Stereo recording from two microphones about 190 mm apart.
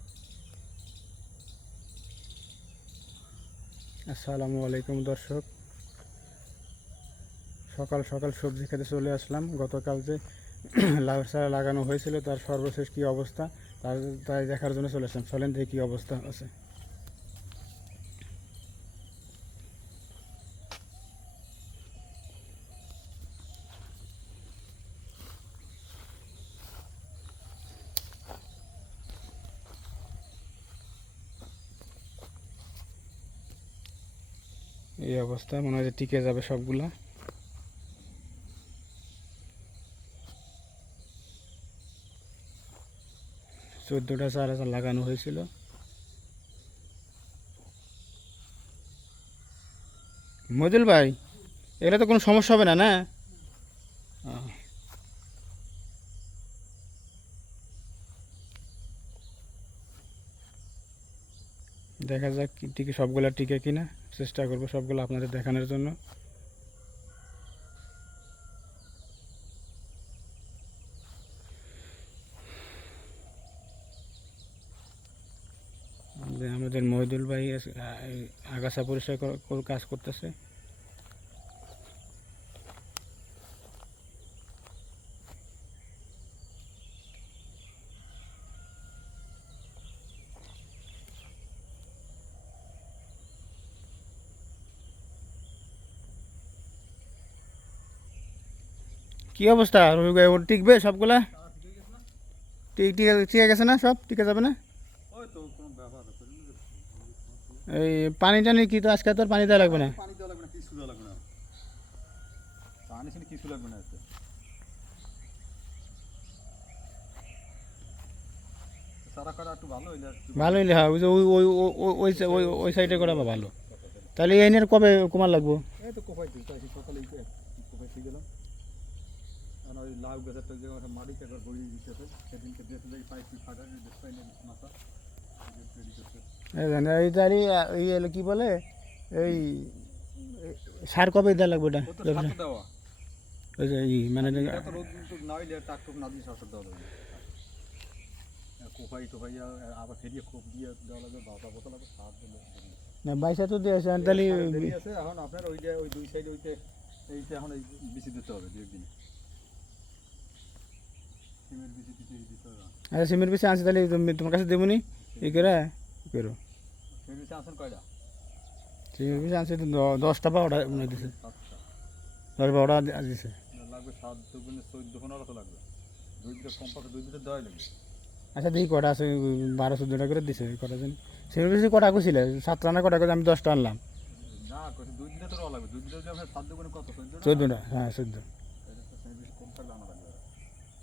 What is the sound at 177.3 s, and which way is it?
A man's voice, 5° left (ahead or behind).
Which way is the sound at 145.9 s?
15° right (ahead or behind).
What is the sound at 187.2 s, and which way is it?
A man's voice, 25° left (ahead or behind).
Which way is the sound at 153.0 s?
20° left (ahead or behind).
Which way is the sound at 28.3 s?
5° left (ahead or behind).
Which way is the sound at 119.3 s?
Centre (ahead or behind).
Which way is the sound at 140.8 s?
20° left (ahead or behind).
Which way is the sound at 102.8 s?
15° left (ahead or behind).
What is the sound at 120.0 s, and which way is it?
A man's voice, 5° left (ahead or behind).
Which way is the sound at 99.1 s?
5° left (ahead or behind).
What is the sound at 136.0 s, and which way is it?
Speech, 10° left (ahead or behind).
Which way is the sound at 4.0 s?
10° left (ahead or behind).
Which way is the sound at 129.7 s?
45° right (ahead or behind).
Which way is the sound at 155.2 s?
45° right (ahead or behind).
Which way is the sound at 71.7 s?
10° left (ahead or behind).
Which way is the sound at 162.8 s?
20° left (ahead or behind).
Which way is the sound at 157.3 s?
Centre (ahead or behind).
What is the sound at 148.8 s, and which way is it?
Speech, 5° left (ahead or behind).